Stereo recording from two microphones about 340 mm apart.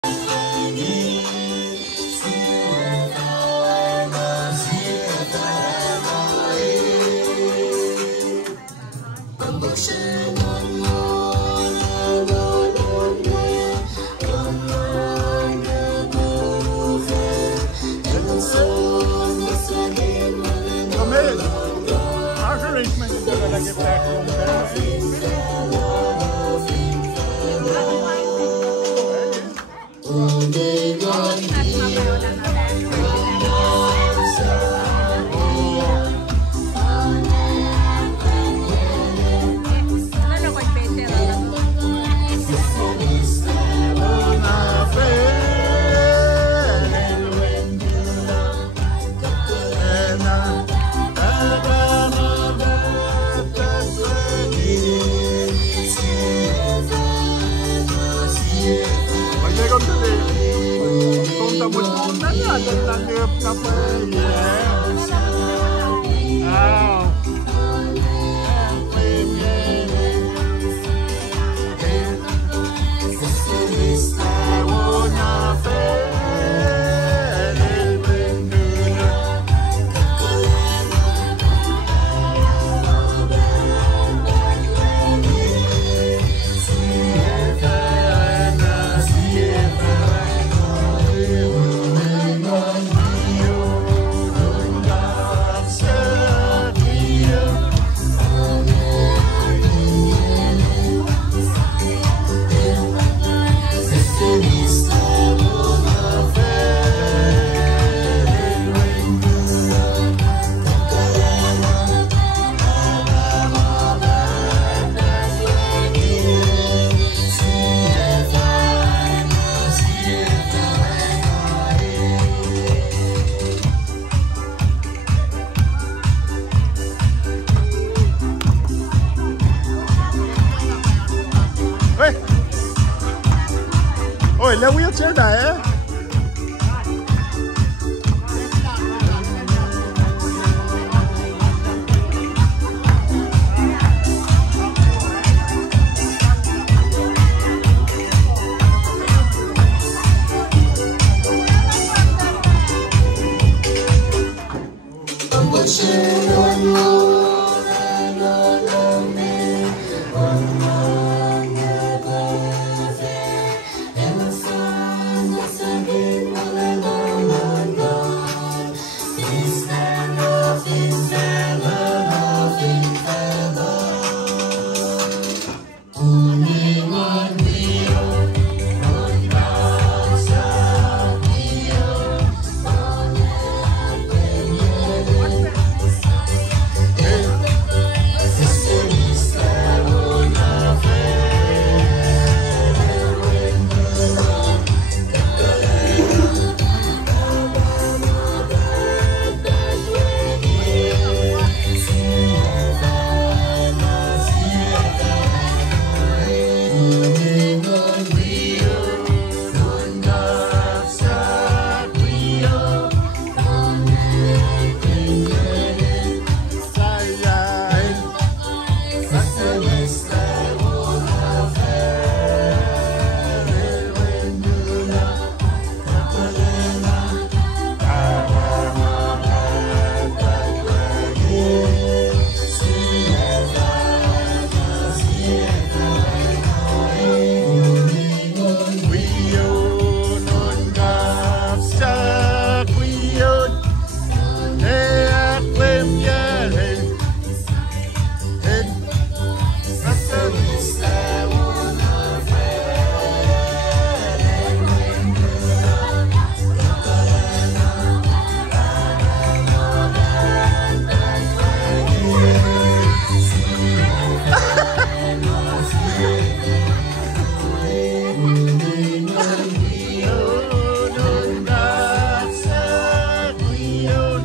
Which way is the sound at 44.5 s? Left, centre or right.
Centre.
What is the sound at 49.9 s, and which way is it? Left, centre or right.
Music, centre.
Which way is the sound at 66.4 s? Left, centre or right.
Right.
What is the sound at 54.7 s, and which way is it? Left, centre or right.
Music, centre.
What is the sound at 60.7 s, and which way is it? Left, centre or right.
Music, centre.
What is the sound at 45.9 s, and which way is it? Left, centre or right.
Music, centre.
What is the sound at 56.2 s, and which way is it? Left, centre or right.
Music, centre.